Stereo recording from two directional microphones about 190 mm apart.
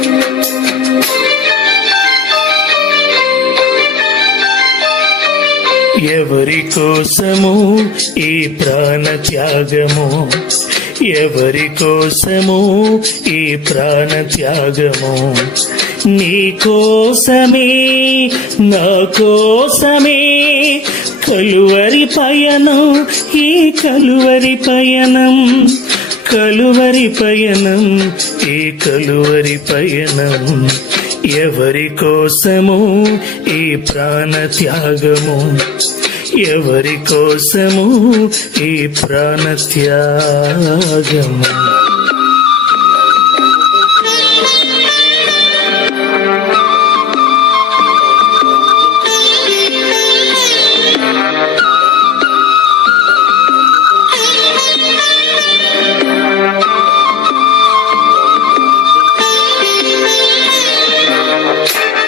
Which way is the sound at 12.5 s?
35° left (ahead or behind).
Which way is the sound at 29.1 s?
50° left (ahead or behind).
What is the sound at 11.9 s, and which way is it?
Mantra, 50° left (ahead or behind).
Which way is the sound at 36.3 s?
45° left (ahead or behind).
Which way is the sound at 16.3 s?
40° left (ahead or behind).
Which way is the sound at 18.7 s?
40° left (ahead or behind).